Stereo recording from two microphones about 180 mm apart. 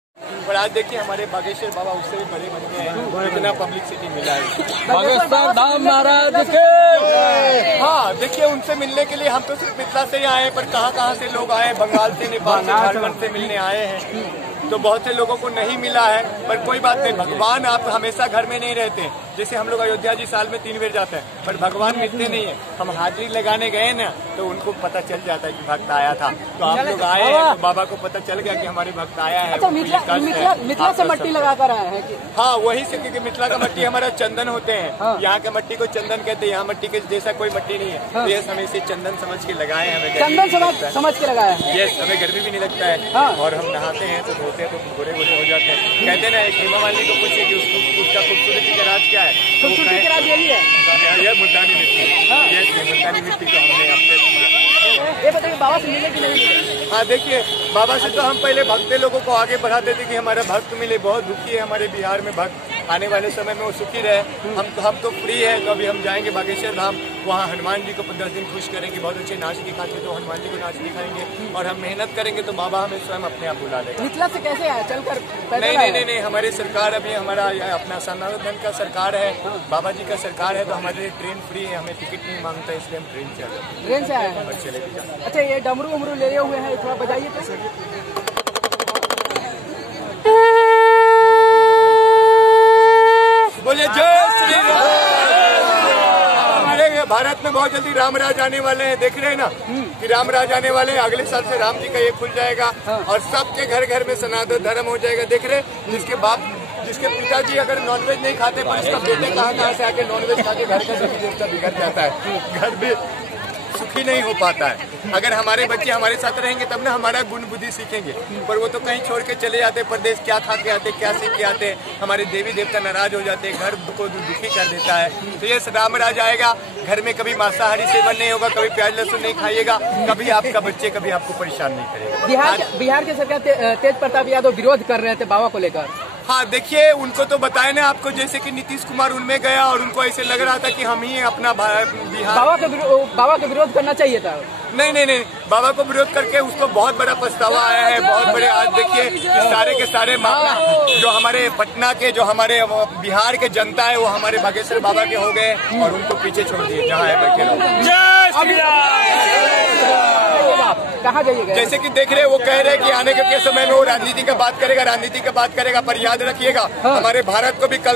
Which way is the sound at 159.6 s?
60° left (ahead or behind).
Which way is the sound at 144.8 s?
Centre (ahead or behind).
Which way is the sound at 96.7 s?
Centre (ahead or behind).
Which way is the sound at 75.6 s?
5° left (ahead or behind).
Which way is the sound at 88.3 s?
10° left (ahead or behind).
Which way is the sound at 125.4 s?
Centre (ahead or behind).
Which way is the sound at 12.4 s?
10° left (ahead or behind).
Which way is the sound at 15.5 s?
5° right (ahead or behind).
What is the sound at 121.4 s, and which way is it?
Speech, centre (ahead or behind).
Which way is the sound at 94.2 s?
15° left (ahead or behind).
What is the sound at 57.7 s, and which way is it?
A man's voice, centre (ahead or behind).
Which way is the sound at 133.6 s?
5° right (ahead or behind).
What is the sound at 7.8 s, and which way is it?
Speech, 10° left (ahead or behind).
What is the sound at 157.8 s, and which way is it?
A man's voice, 20° left (ahead or behind).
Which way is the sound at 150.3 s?
30° left (ahead or behind).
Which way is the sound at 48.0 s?
55° left (ahead or behind).